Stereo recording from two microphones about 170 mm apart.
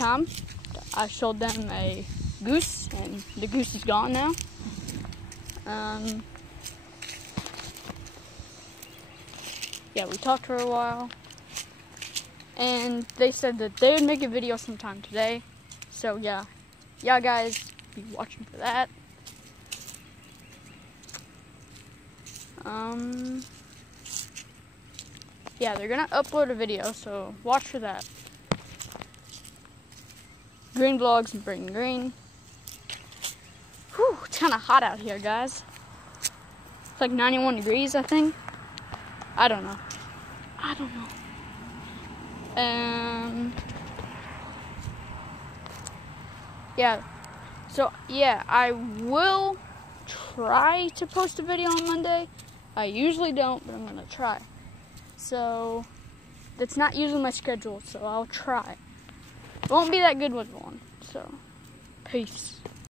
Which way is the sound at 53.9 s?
25° left (ahead or behind).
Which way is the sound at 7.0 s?
75° right (ahead or behind).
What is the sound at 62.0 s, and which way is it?
Speech, 5° right (ahead or behind).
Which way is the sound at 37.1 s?
5° left (ahead or behind).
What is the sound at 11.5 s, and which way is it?
Biting, 40° right (ahead or behind).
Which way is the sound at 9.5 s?
40° right (ahead or behind).